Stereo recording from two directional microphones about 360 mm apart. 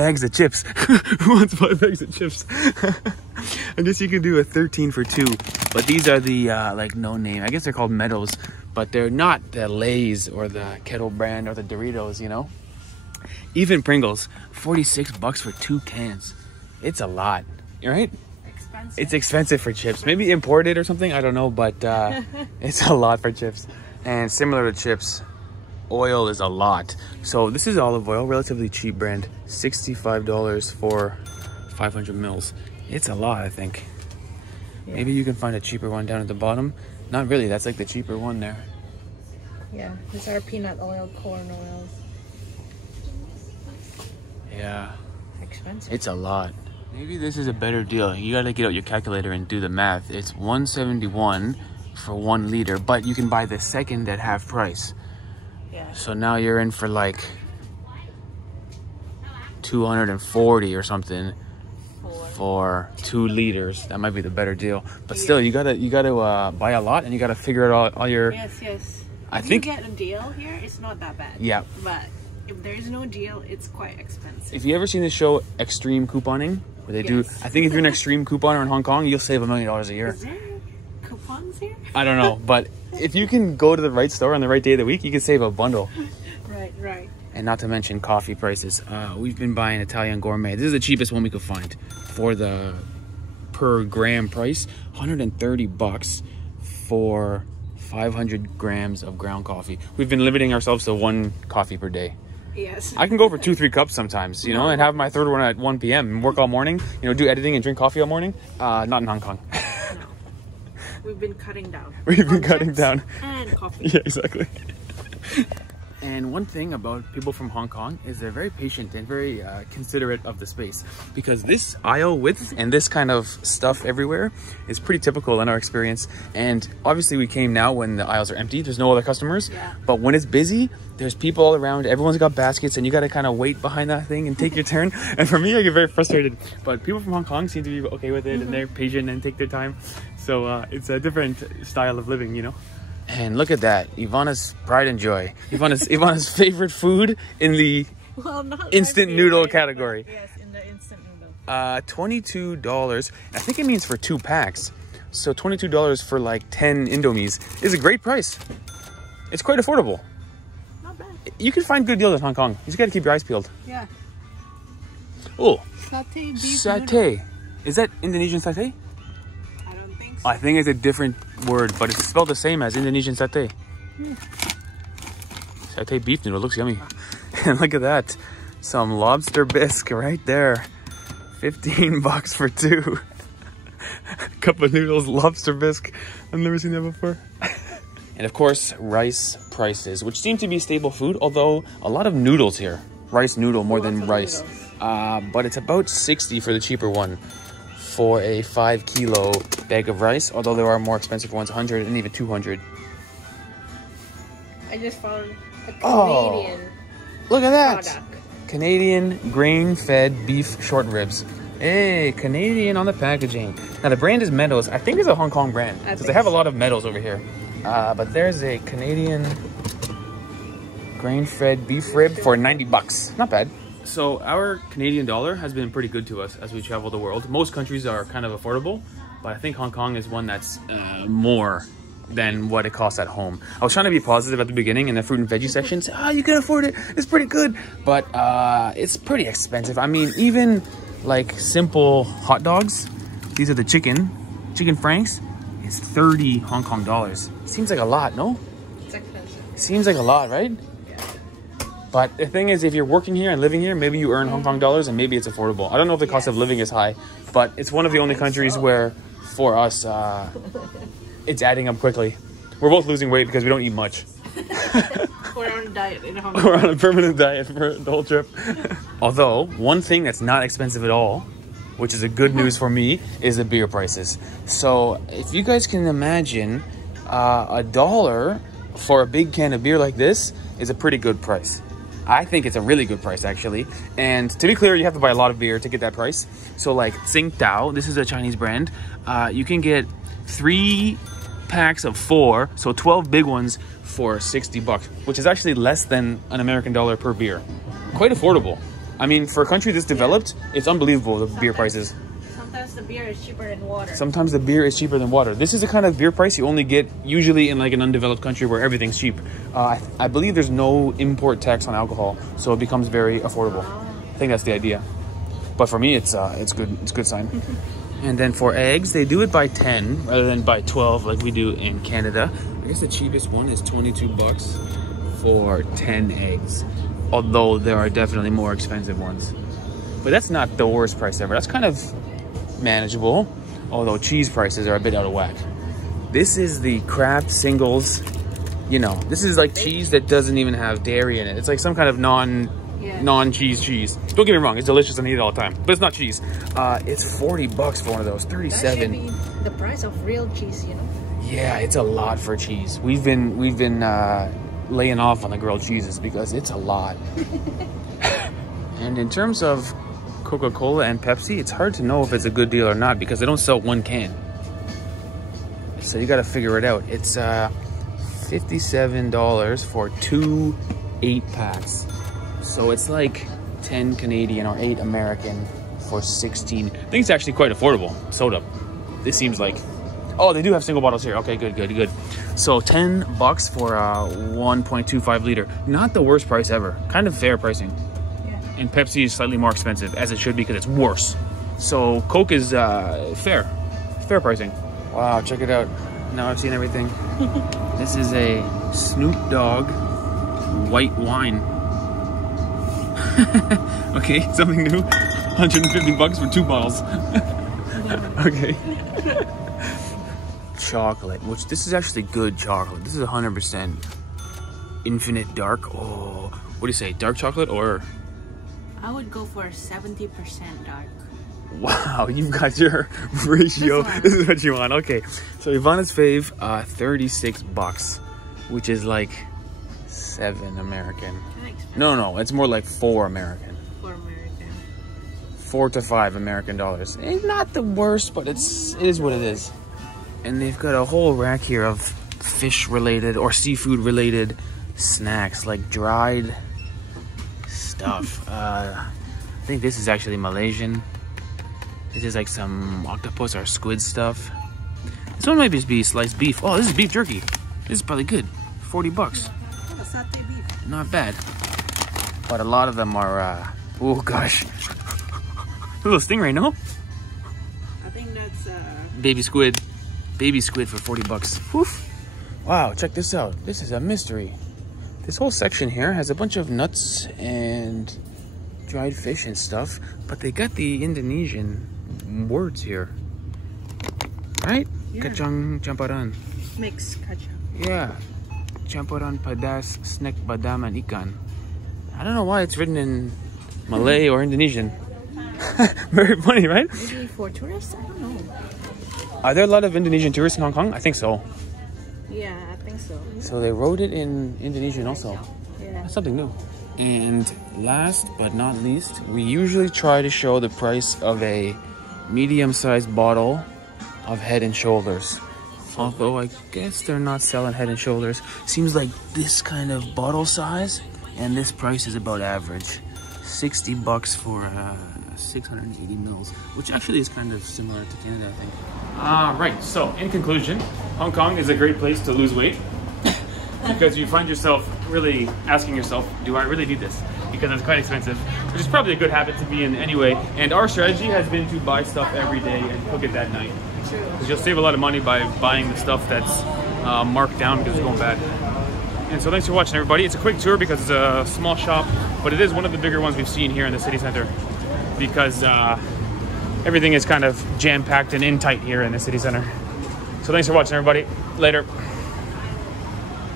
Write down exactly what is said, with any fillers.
Bags of chips. Who wants five bags of chips? I guess you can do a thirteen for two. But these are the, uh, like, no name. I guess they're called Meadows. But they're not the Lay's or the Kettle Brand or the Doritos, you know? Even Pringles. forty-six bucks for two cans. It's a lot, right? Expensive. It's expensive for chips. Maybe imported or something. I don't know. But uh, it's a lot for chips. And similar to chips, oil is a lot. So this is olive oil, relatively cheap brand, sixty-five dollars for five hundred mils. It's a lot, I think. Yeah. Maybe you can find a cheaper one down at the bottom. Not really, that's like the cheaper one there. Yeah, these are peanut oil, corn oils. Yeah. Expensive. It's a lot. Maybe this is a better deal. You gotta get out your calculator and do the math. It's one seventy-one for one liter, but you can buy the second at half price. Yeah. So now you're in for like two hundred forty or something Four. for two liters. That might be the better deal. But yeah. still, you gotta you gotta uh, buy a lot, and you gotta figure it all all your. Yes, yes. I if think you get a deal here, it's not that bad. Yeah. But if there's no deal, it's quite expensive. If you ever seen the show Extreme Couponing, where they yes. do, I think if you're an extreme couponer in Hong Kong, you'll save a million dollars a year. Is there coupons here? I don't know, but if you can go to the right store on the right day of the week, you can save a bundle. Right, right. And not to mention coffee prices. Uh, we've been buying Italian Gourmet. This is the cheapest one we could find for the per gram price. one hundred thirty bucks for five hundred grams of ground coffee. We've been limiting ourselves to one coffee per day. Yes. I can go for two, three cups sometimes, you know, and have my third one at one P M and work all morning, you know, do editing and drink coffee all morning. Uh, not in Hong Kong. No. We've been cutting down. We've been cutting down. And coffee. Yeah, exactly. And one thing about people from Hong Kong is they're very patient and very uh, considerate of the space, because this aisle width and this kind of stuff everywhere is pretty typical in our experience. And obviously we came now when the aisles are empty, there's no other customers, yeah. but when it's busy, there's people all around, everyone's got baskets, and you got to kind of wait behind that thing and take your turn. And for me, I get very frustrated, but people from Hong Kong seem to be okay with it, mm-hmm. and they're patient and take their time. So uh, it's a different style of living, you know. And look at that, Ivana's pride and joy. Ivana's Ivana's favorite food in the well, not instant noodle category. Yes, in the instant noodle. Uh, twenty-two dollars. I think it means for two packs. So twenty-two dollars for like ten Indomies is a great price. It's quite affordable. Not bad. You can find good deals in Hong Kong. You just got to keep your eyes peeled. Yeah. Oh. Satay beef Satay. Noodle. Is that Indonesian satay? I think it's a different word, but it's spelled the same as Indonesian satay. Mm. Satay beef noodle, looks yummy. And look at that, some lobster bisque right there. fifteen bucks for two. Cup of noodles, lobster bisque. I've never seen that before. And of course, rice prices, which seem to be staple food, although a lot of noodles here. Rice noodle more Lots than rice. Uh, but it's about sixty for the cheaper one. For a five kilo bag of rice, although there are more expensive ones, one hundred and even two hundred. I just found a Canadian oh, look at that product. Canadian grain-fed beef short ribs. Hey, Canadian on the packaging. Now the brand is Meadows. I think it's a Hong Kong brand because they have a lot of Meadows over here. Uh, but there's a Canadian grain-fed beef rib for ninety bucks. Not bad. So our Canadian dollar has been pretty good to us as we travel the world. Most countries are kind of affordable, but I think Hong Kong is one that's uh, more than what it costs at home. I was trying to be positive at the beginning in the fruit and veggie section. Say, oh, you can afford it. It's pretty good. But uh, it's pretty expensive. I mean, even like simple hot dogs, these are the chicken, chicken franks, it's thirty Hong Kong dollars. Seems like a lot, no? It's expensive. Seems like a lot, right? But the thing is, if you're working here and living here, maybe you earn Hong Kong dollars and maybe it's affordable. I don't know if the cost yes. of living is high, but it's one of the only countries so. where, for us, uh, it's adding up quickly. We're both losing weight because we don't eat much. We're on a diet in Hong Kong. We're on a permanent diet for the whole trip. Although, one thing that's not expensive at all, which is a good news for me, is the beer prices. So, if you guys can imagine, uh, a dollar for a big can of beer like this is a pretty good price. I think it's a really good price, actually. And to be clear, you have to buy a lot of beer to get that price. So like Tsingtao, this is a Chinese brand. Uh, you can get three packs of four, so twelve big ones for sixty bucks, which is actually less than an American dollar per beer. Quite affordable. I mean, for a country that's developed, it's unbelievable, the beer prices. Sometimes the beer is cheaper than water. Sometimes the beer is cheaper than water. This is the kind of beer price you only get usually in like an undeveloped country where everything's cheap. Uh, I, I believe there's no import tax on alcohol, so it becomes very affordable. I think that's the idea. But for me, it's uh, it's good. It's a good sign. And then for eggs, they do it by ten rather than by twelve like we do in Canada. I guess the cheapest one is twenty-two bucks for ten eggs. Although there are definitely more expensive ones. But that's not the worst price ever. That's kind of manageable. Although cheese prices are a bit out of whack. This is the Kraft Singles. You know, this is like cheese that doesn't even have dairy in it. It's like some kind of non... Yeah. non-cheese cheese. Don't get me wrong, it's delicious and I eat it all the time, but it's not cheese. Uh, it's forty bucks for one of those. thirty-seven. That should be the price of real cheese, you know? Yeah, it's a lot for cheese. We've been we've been uh, laying off on the grilled cheeses because it's a lot. And in terms of Coca-Cola and Pepsi, it's hard to know if it's a good deal or not because they don't sell one can. So you got to figure it out. It's uh, fifty-seven dollars for two eight packs. So it's like ten Canadian or eight American for sixteen. I think it's actually quite affordable. Soda. This seems like... Oh, they do have single bottles here. Okay, good, good, good. So ten bucks for a one point two five liter. Not the worst price ever. Kind of fair pricing. Yeah. And Pepsi is slightly more expensive, as it should be because it's worse. So Coke is uh, fair. Fair pricing. Wow, check it out. Now I've seen everything. This is a Snoop Dogg white wine. Okay, something new. one hundred fifty bucks for two bottles. Okay. Chocolate, which this is actually good chocolate. This is one hundred percent infinite dark. Oh, what do you say? Dark chocolate or? I would go for seventy percent dark. Wow, you've got your ratio. This, this is what you want. Okay, so Ivana's fave, uh, thirty-six bucks, which is like seven American. No, no, it's more like four American. Four American. Four to five American dollars. It's not the worst, but it's it is what it is. And they've got a whole rack here of fish-related or seafood-related snacks, like dried stuff. uh, I think this is actually Malaysian. This is like some octopus or squid stuff. This one might just be sliced beef. Oh, this is beef jerky. This is probably good. forty bucks. Not bad. But a lot of them are, uh, oh gosh. A little stingray, no? I think that's, uh... baby squid. Baby squid for forty bucks. Woof. Wow, check this out. This is a mystery. This whole section here has a bunch of nuts and dried fish and stuff, but they got the Indonesian words here. Right? Yeah. Kacang camparan. Mix kacang. Yeah. Campuran pedas snack badam and ikan. I don't know why it's written in Malay or Indonesian. Very funny, right? Maybe for tourists? I don't know. Are there a lot of Indonesian tourists in Hong Kong? I think so. Yeah, I think so. So they wrote it in Indonesian also. Yeah. That's something new. And last but not least, we usually try to show the price of a medium-sized bottle of Head and Shoulders. Although I guess they're not selling Head and Shoulders. Seems like this kind of bottle size and this price is about average. sixty bucks for uh, six hundred eighty mils, which actually is kind of similar to Canada, I think. Uh, right, so in conclusion, Hong Kong is a great place to lose weight because you find yourself really asking yourself, do I really need this? Because it's quite expensive, which is probably a good habit to be in anyway. And our strategy has been to buy stuff every day and cook it that night. Because you'll save a lot of money by buying the stuff that's uh, marked down because it's going bad. And so thanks for watching, everybody. It's a quick tour because it's a small shop, but it is one of the bigger ones we've seen here in the city center because uh, everything is kind of jam-packed and in tight here in the city center. So thanks for watching, everybody. Later.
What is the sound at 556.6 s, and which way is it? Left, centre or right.
Speech, centre.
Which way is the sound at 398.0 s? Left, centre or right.
Centre.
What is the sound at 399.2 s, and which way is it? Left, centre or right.
Speech, centre.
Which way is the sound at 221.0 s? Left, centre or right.
Centre.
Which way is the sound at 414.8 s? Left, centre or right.
Centre.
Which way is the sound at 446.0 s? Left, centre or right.
Centre.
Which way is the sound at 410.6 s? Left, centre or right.
Centre.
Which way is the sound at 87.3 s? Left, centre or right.
Centre.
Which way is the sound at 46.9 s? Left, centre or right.
Centre.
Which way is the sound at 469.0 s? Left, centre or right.
Centre.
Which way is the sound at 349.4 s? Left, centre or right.
Left.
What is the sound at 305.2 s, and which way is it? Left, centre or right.
Speech, centre.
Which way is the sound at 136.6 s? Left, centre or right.
Centre.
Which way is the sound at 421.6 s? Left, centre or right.
Centre.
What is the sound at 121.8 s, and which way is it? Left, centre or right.
Speech, centre.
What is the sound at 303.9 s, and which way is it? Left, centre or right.
Speech, centre.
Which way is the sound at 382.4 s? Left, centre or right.
Centre.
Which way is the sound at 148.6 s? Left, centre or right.
Centre.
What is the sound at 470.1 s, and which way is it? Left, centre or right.
Speech, centre.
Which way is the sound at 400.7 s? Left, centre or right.
Centre.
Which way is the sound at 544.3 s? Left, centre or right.
Centre.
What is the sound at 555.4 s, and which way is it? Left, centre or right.
Speech, centre.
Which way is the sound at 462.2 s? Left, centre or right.
Centre.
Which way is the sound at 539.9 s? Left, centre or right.
Centre.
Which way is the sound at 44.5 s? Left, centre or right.
Centre.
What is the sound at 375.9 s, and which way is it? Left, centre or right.
Speech, centre.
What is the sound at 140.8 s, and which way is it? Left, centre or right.
Speech, centre.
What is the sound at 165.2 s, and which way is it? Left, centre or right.
Speech, centre.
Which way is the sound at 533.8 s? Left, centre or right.
Centre.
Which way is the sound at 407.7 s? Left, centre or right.
Centre.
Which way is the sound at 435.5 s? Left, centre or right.
Centre.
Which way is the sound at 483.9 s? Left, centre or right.
Centre.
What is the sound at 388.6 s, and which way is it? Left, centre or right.
Speech, centre.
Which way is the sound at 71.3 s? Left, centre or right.
Centre.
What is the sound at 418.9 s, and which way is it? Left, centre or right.
Speech, left.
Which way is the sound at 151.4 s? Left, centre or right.
Centre.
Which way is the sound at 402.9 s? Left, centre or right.
Centre.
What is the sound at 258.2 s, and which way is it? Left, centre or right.
Speech, centre.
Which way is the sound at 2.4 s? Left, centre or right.
Centre.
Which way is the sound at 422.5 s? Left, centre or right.
Centre.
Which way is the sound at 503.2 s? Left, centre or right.
Centre.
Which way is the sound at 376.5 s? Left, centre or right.
Centre.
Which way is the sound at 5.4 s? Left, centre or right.
Left.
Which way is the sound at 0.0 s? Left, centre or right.
Centre.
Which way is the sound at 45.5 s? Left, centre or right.
Left.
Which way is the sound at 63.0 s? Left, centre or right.
Centre.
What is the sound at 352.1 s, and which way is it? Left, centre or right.
Speech, centre.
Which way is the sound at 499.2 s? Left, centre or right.
Centre.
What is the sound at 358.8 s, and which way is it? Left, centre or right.
Speech, centre.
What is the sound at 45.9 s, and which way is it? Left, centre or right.
Speech, centre.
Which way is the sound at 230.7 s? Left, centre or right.
Centre.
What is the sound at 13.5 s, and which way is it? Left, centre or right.
Speech, centre.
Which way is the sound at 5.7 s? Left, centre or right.
Centre.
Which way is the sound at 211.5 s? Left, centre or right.
Centre.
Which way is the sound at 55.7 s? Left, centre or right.
Centre.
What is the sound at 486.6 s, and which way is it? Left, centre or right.
Speech, right.